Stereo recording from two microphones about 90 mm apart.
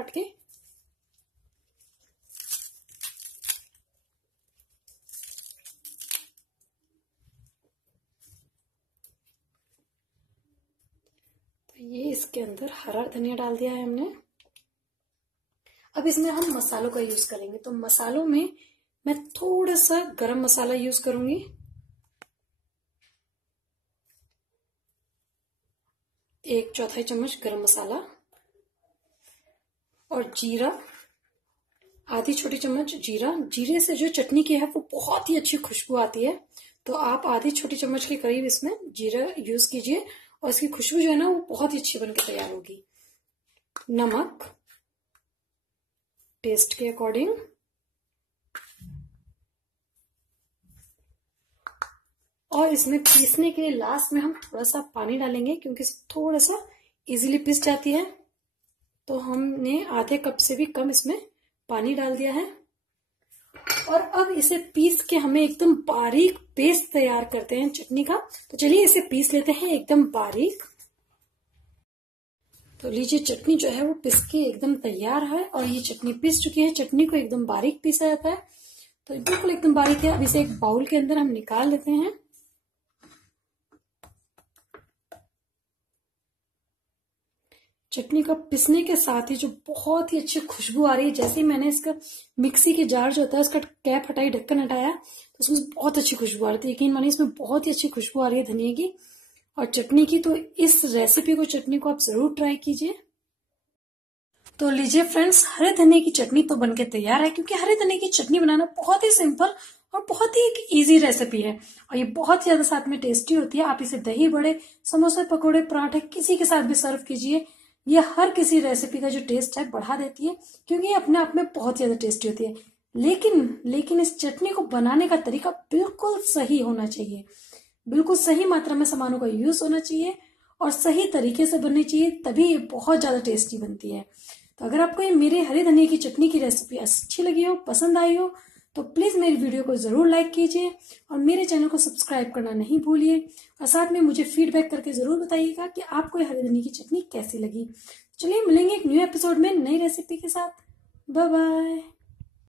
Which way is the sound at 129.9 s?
25° left (ahead or behind).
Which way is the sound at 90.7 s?
65° right (ahead or behind).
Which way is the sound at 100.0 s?
55° right (ahead or behind).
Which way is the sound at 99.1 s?
65° right (ahead or behind).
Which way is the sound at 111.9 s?
15° left (ahead or behind).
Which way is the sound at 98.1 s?
75° right (ahead or behind).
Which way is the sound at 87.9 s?
65° right (ahead or behind).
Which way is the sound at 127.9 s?
25° left (ahead or behind).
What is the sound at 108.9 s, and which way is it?
A woman's voice, centre (ahead or behind).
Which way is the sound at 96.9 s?
55° right (ahead or behind).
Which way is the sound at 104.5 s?
Centre (ahead or behind).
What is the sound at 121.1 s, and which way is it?
A woman's voice, 25° left (ahead or behind).